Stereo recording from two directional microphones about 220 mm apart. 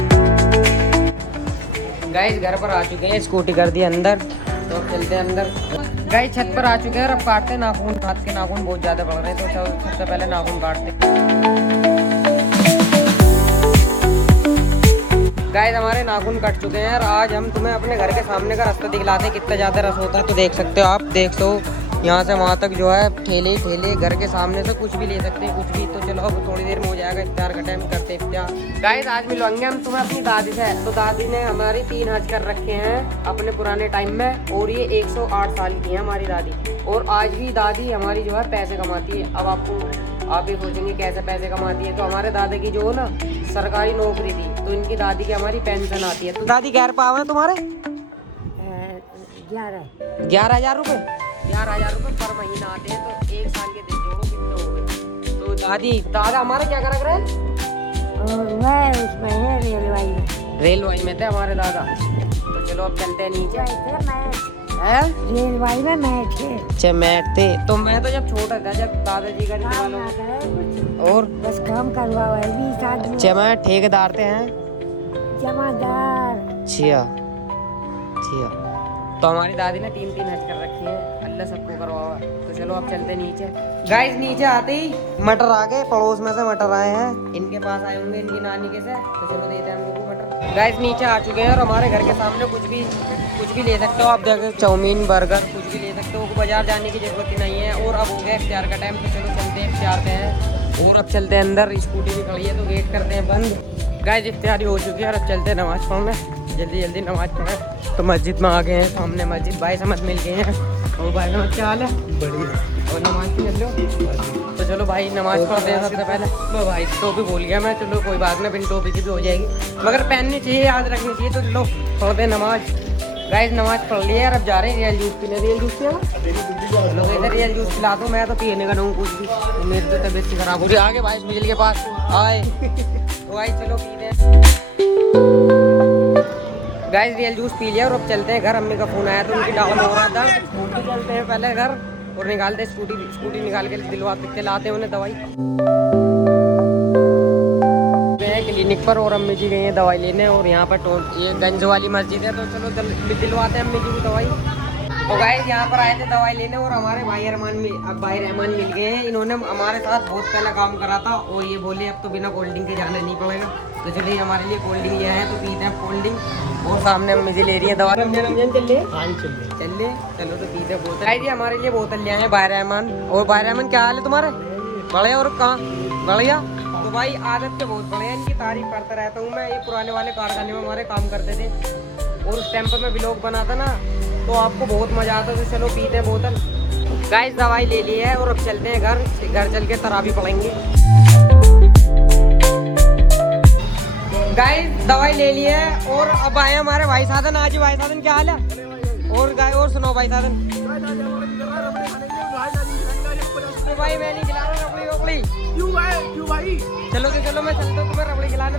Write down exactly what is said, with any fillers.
Guys घर पर आ चुके हैं, स्कूटी कर दी अंदर तो चलते हैं अंदर। गाइस छत पर आ चुके हैं और अब काटते हैं नाखून। हाथ के नाखून बहुत ज़्यादा बढ़ रहे हैं तो सबसे पहले नाखून काटते हैं। गाइस हमारे नाखून कट चुके हैं और आज हम तुम्हें अपने घर के सामने का रास्ता दिखलाते हैं कितना ज़्यादा रस होता है। तो देख सकते हो आप, देख सो यहाँ से वहाँ तक जो है ठेले ठेले घर के सामने से कुछ भी ले सकते हैं, कुछ भी। तो चलो अब थोड़ी देर में हो जाएगा इफ्तार का टाइम, करते हैं इफ्तार। गाइस आज मिलवाएंगे हम तुम्हें अपनी दादी से। तो दादी ने हमारी तीन हज कर रखे हैं अपने पुराने टाइम में और ये एक सौ आठ साल की है हमारी दादी। और आज भी दादी हमारी जो है पैसे कमाती है। अब आपको आप भी सोचेंगे कैसे पैसे कमाती है। तो हमारे दादा की जो ना सरकारी नौकरी थी तो इनकी दादी की हमारी पेंशन आती है। तो दादी क्या पाव है तुम्हारे? ग्यारह ग्यारह हजार रुपये ग्यारह हजार रुपये पर महीना आते हैं। तो एक साल के दिन जोड़ो कितने हो गए। तो दादी दादा हमारे क्या कर रहे हैं? उसमें है रेलवाई में रेलवाई में थे हमारे दादा। तो चलो अब चलते हैं नीचे। रेलवाई में मैट थे। अच्छा मैट थे। तो मैं तो जब छोटा था, जब दादाजी का और बस काम करवा। अच्छा मैं ठेकेदार थे हैं जमादार। अच्छा अच्छा तो हमारी दादी ने तीन तीन हज कर रखी है, अल्लाह सबको करवावा। तो चलो अब चलते नीचे। गाइस नीचे आते ही मटर आ गए, पड़ोस में से मटर आए हैं, इनके पास आए होंगे इनकी नानी के से। तो चलो देते हैं हम लोग को मटर। गाइस नीचे आ चुके हैं और हमारे घर के सामने कुछ भी कुछ भी ले सकते हो आप। देखो चाउमीन बर्गर कुछ भी ले सकते हो, बाजार जाने की जरूरत ही नहीं है। और अब हो गया इफ्तार का टाइम, तो चलो चलते हैं इफ्तार पे हैं। और अब चलते हैं अंदर, स्कूटी भी खड़ी है तो वेट करते हैं बंद। गाइस इफ्तारी हो चुकी है और अब चलते हैं नमाज पढ़ने। जल्दी जल्दी नमाज पढ़े। तो मस्जिद में आ गए हैं, सामने मस्जिद। भाई समझ मिल गए हैं। और भाई समझ क्या हाल है? बढ़िया। और नमाज की चल लो। तो चलो भाई नमाज पढ़ते हैं सबसे पहले। तो भाई टोपी भूल गया मैं, चलो कोई बात नहीं, बिन टोपी की भी हो जाएगी, मगर पहननी चाहिए, याद रखनी चाहिए। तो चलो पढ़ते हैं नमाज। गाइस नमाज पढ़ लिया और अब जा रहे हैं रियल जूस पीने। रियल जूस पिया लोग इधर रियल जूस पिला दो, मैं तो पीने का नहीं कुछ भी, तो मेरी तो तबीयत से खराब हो गई। आगे भाई बिजली के पास आए तो भाई चलो पीते हैं। गाइस रियल जूस पी लिया और अब चलते हैं घर। अम्मी का फोन आया तो उनकी डाउन हो रहा था। तो चलते हैं पहले घर और निकालते स्कूटी स्कूटी निकाल के दिलवा के लाते हैं उन्हें दवाई। गए क्लिनिक पर और अम्मी जी गई हैं दवाई लेने। और यहाँ पर ये गंज वाली मस्जिद है, तो चलो दिलवाते हैं अम्मी जी की दवाई। तो गाइस यहाँ पर आए थे दवाई लेने और हमारे भाई रहमान अब भाई रहमान मिल गए हैं। इन्होंने हमारे साथ बहुत पहले काम करा था और ये बोले अब तो बिना कोल्ड ड्रिंक के जाना नहीं पड़ेगा। तो चलिए हमारे लिए कोल्ड ड्रिंक लिया है, तो पीते हैं कोल्ड ड्रिंक। और सामने मुझे ले रही है दवा। रमजान रमजान चल ले चल ले चलो तो पीते हैं बोतल। गाइस हमारे लिए बोतल लिया है भाई रहमान। और भाई रहमान क्या हाल है तुम्हारे? बढ़िया। और कहाँ बढ़िया? तो भाई आदत से बहुत बढ़िया, इनकी तारीफ करता रहता हूँ मैं। ये पुराने वाले कारखाने में हमारे काम करते थे और उस टाइम पर मैं व्लॉग बनाता ना तो आपको बहुत मज़ा आता। तो चलो पीते हैं बोतल। गाइस दवाई ले ली है और अब चलते हैं घर। घर चल के तरावी पढ़ेंगे। गाइस दवाई ले ली है और अब आए हमारे भाई साधन। आज भाई साधन क्या हाल है? और गाय और सुनो भाई साधन। तो भाई मैं नहीं खिला रहा रबड़ी रबड़ी। क्यों भाई? क्यों भाई? चलो कि चलो मैं चलता हूँ तुम्हें रबड़ी खिलाने।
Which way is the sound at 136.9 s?
Centre (ahead or behind).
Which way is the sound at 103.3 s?
25° left (ahead or behind).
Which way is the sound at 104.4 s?
10° right (ahead or behind).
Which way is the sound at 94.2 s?
20° right (ahead or behind).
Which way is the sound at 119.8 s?
10° right (ahead or behind).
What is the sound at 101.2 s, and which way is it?
Speech, 10° right (ahead or behind).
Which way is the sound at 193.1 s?
Centre (ahead or behind).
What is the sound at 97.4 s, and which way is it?
Speech, 5° right (ahead or behind).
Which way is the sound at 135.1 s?
Centre (ahead or behind).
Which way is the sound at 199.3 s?
25° right (ahead or behind).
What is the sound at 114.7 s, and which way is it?
Speech, 5° right (ahead or behind).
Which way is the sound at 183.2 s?
10° right (ahead or behind).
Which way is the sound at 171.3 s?
10° right (ahead or behind).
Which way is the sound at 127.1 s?
10° right (ahead or behind).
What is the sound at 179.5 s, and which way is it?
Speech, 10° right (ahead or behind).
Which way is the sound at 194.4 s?
5° right (ahead or behind).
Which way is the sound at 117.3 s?
5° right (ahead or behind).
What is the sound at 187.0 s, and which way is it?
Speech, centre (ahead or behind).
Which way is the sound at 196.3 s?
15° right (ahead or behind).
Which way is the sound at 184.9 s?
10° right (ahead or behind).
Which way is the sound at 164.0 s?
10° right (ahead or behind).